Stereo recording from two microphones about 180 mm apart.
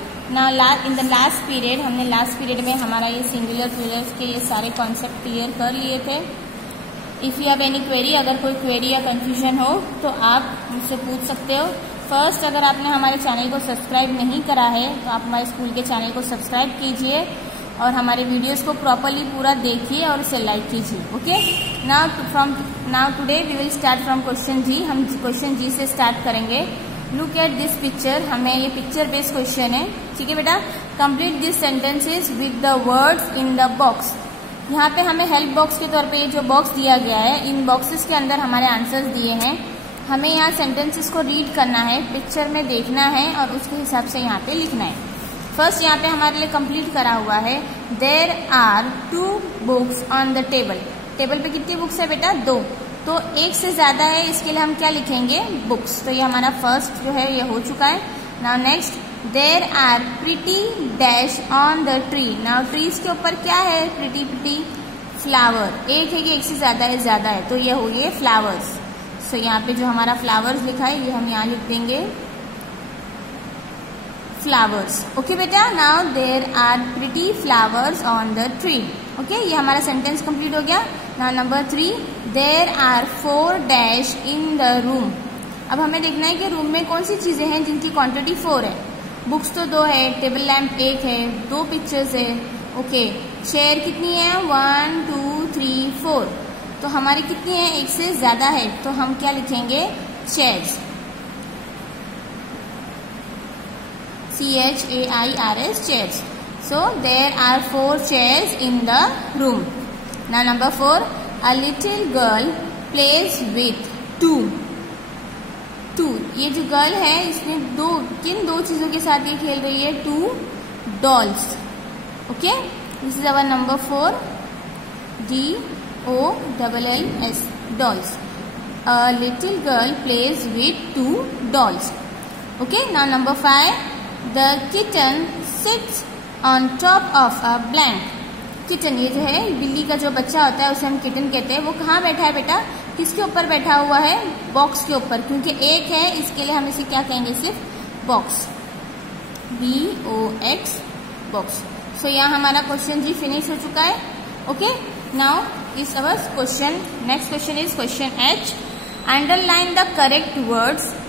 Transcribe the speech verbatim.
ना in the last period हमने last period में हमारा ये सिंगुलर प्लूरल्स के ये सारे कॉन्सेप्ट क्लियर कर लिए थे। If you have any query, अगर कोई क्वेरी या कंफ्यूजन हो तो आप मुझसे पूछ सकते हो। फर्स्ट, अगर आपने हमारे चैनल को सब्सक्राइब नहीं करा है तो आप हमारे स्कूल के चैनल को सब्सक्राइब कीजिए और हमारे वीडियोस को प्रॉपरली पूरा देखिए और उसे लाइक कीजिए। Okay, now from now today we will start from question जी। हम क्वेश्चन जी से स्टार्ट करेंगे। लुक एट दिस पिक्चर, हमें ये पिक्चर बेस्ड क्वेश्चन है। ठीक है बेटा, complete this sentences with the words in the box. यहाँ पे हमें हेल्प बॉक्स के तौर पे ये जो बॉक्स दिया गया है, इन बॉक्सेस के अंदर हमारे आंसर्स दिए हैं। हमें यहाँ सेंटेंसेस को रीड करना है, पिक्चर में देखना है और उसके हिसाब से यहाँ पे लिखना है। फर्स्ट यहाँ पे हमारे लिए कंप्लीट करा हुआ है, there are to books on the table. Table पे कितनी बुक्स है बेटा? दो। तो एक से ज्यादा है, इसके लिए हम क्या लिखेंगे? बुक्स। तो ये हमारा फर्स्ट जो है ये हो चुका है। Now next, there are pretty dash on the tree. Now trees के ऊपर क्या है? Pretty pretty flower. एक है कि एक से ज्यादा है? ज्यादा है, तो ये हो गए फ्लावर्स। सो so, यहाँ पे जो हमारा फ्लावर्स लिखा है ये हम यहाँ लिख देंगे फ्लावर्स। ओके बेटा, now there are pretty flowers on the tree. Okay, ये हमारा सेंटेंस कंप्लीट हो गया। Now number three, there are four dash in the room. अब हमें देखना है कि रूम में कौन सी चीजें हैं जिनकी क्वांटिटी फोर है। बुक्स तो दो है, टेबल लैम्प एक है, दो पिक्चर्स है। ओके, चेयर कितनी है? One two three four. तो हमारी कितनी है? एक से ज्यादा है, तो हम क्या लिखेंगे? Chairs, C H A I R S, chairs. So there are four chairs in the room. Now number four, a little girl plays with to. To, ये जो गर्ल है इसने दो, किन दो चीजों के साथ ये खेल रही है? Two dolls. Okay, this is our number four, D O double L S, dolls. A little girl plays with two dolls. Okay, now number five, the kitten sits on top of a blank. Kitten, ये जो है बिल्ली का जो बच्चा होता है उसे हम किटन कहते हैं। वो कहाँ बैठा है बेटा? किसके ऊपर बैठा हुआ है? बॉक्स के ऊपर, क्योंकि एक है इसके लिए हम इसे क्या कहेंगे? सिर्फ box, B O x, box. सो यहाँ हमारा क्वेश्चन जी फिनिश हो चुका है। Okay, now is our question. Next question is question H. Underline the correct words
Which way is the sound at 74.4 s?
20° left (ahead or behind).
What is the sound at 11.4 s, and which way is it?
A woman's voice, 30° left (ahead or behind).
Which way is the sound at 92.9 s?
20° left (ahead or behind).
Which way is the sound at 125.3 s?
25° left (ahead or behind).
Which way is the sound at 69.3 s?
20° left (ahead or behind).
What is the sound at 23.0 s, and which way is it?
A woman's voice, 15° left (ahead or behind).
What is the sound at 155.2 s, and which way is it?
A woman's voice, 25° left (ahead or behind).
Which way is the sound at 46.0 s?
20° left (ahead or behind).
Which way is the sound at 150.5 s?
25° left (ahead or behind).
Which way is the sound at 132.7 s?
20° left (ahead or behind).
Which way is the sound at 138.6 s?
20° left (ahead or behind).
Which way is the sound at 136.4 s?
20° left (ahead or behind).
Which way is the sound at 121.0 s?
25° left (ahead or behind).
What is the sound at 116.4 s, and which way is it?
A woman's voice, 20° left (ahead or behind).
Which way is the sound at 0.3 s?
30° left (ahead or behind).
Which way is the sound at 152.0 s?
20° left (ahead or behind).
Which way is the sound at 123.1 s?
25° left (ahead or behind).